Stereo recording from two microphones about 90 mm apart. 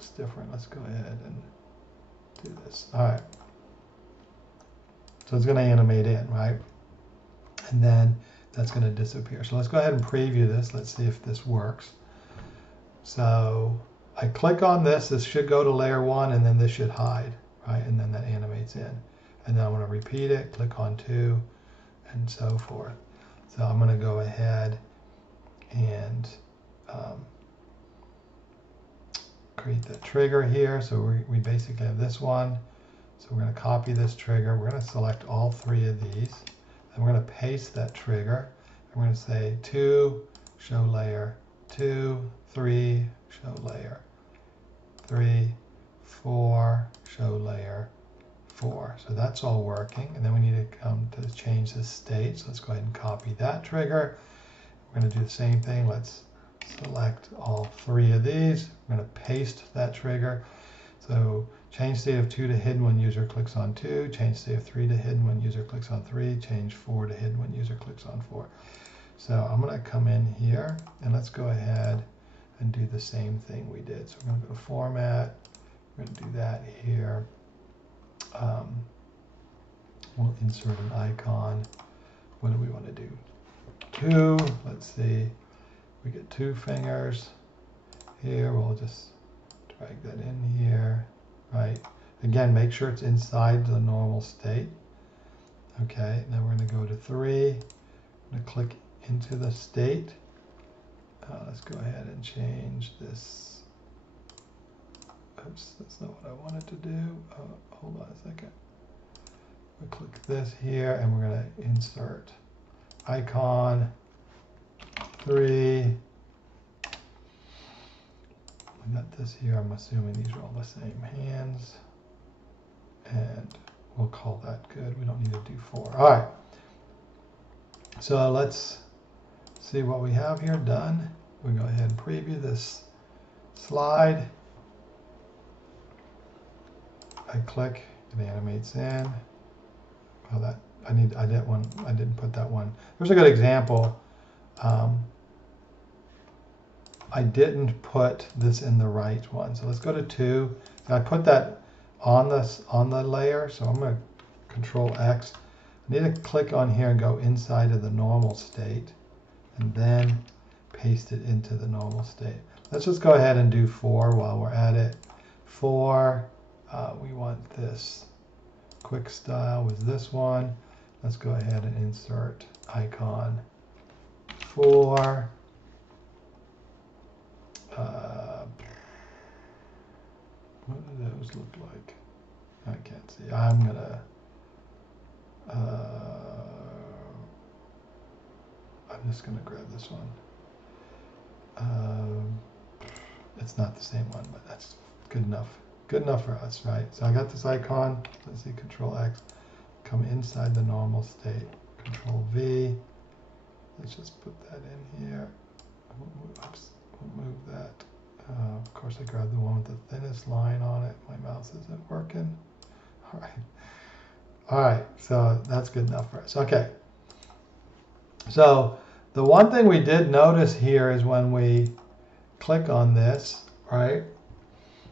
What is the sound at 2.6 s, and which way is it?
Speech, 10° left (ahead or behind).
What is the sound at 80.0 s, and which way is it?
Speech, 10° left (ahead or behind).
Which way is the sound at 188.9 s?
10° left (ahead or behind).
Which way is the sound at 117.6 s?
5° left (ahead or behind).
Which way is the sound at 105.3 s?
10° left (ahead or behind).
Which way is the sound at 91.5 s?
5° left (ahead or behind).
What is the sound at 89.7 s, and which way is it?
Tick-tock, 5° left (ahead or behind).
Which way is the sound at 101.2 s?
10° left (ahead or behind).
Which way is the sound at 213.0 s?
5° left (ahead or behind).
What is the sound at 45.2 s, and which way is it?
Clicking, centre (ahead or behind).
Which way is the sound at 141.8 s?
5° left (ahead or behind).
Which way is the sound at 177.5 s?
5° left (ahead or behind).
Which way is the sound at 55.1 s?
5° left (ahead or behind).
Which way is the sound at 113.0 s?
10° left (ahead or behind).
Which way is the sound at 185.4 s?
5° left (ahead or behind).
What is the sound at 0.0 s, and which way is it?
Speech, 10° left (ahead or behind).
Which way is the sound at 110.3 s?
10° left (ahead or behind).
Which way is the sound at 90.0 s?
5° left (ahead or behind).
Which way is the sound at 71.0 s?
5° left (ahead or behind).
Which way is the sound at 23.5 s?
5° left (ahead or behind).